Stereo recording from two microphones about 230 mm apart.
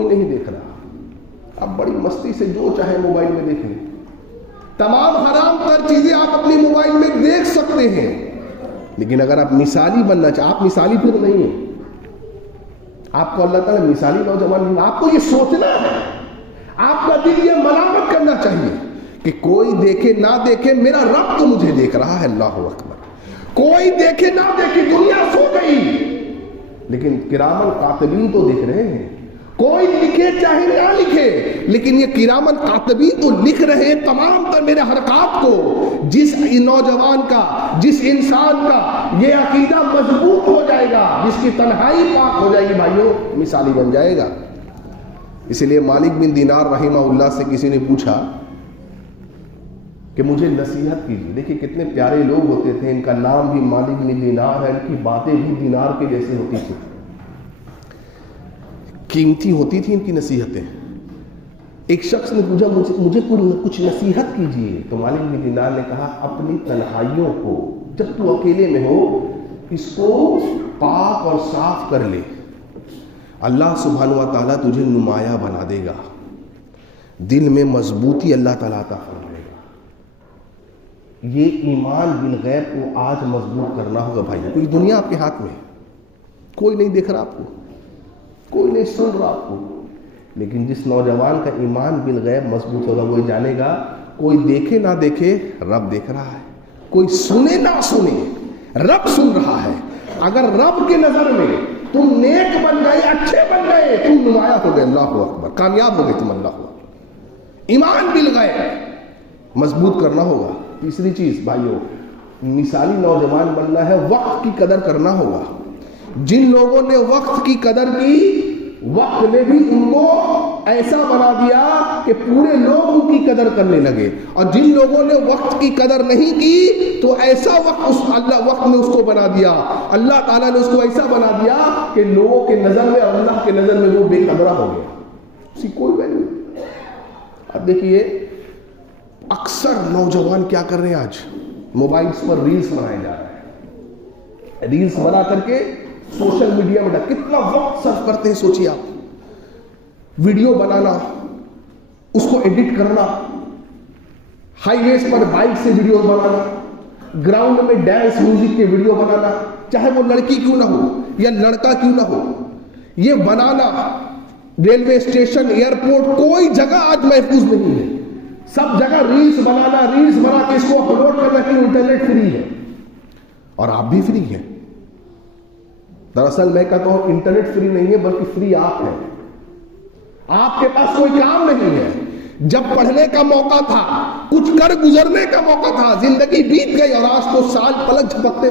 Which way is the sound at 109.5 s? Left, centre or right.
Left.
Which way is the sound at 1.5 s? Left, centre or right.
Left.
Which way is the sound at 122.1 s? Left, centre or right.
Left.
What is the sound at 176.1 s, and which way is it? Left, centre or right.
A man's voice, left.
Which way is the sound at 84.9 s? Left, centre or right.
Left.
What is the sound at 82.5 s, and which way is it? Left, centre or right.
A man's voice, left.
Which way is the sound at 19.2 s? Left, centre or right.
Left.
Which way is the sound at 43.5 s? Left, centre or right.
Left.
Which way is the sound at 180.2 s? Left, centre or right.
Left.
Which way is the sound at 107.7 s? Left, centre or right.
Left.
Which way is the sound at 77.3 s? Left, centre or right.
Left.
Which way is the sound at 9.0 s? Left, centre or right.
Left.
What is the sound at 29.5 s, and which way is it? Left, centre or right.
A man's voice, left.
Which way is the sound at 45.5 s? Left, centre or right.
Left.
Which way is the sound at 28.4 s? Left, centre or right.
Left.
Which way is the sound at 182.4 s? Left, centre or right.
Left.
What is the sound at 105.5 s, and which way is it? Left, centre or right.
A man's voice, left.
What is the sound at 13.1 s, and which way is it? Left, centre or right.
A man's voice, left.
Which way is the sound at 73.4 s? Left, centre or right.
Left.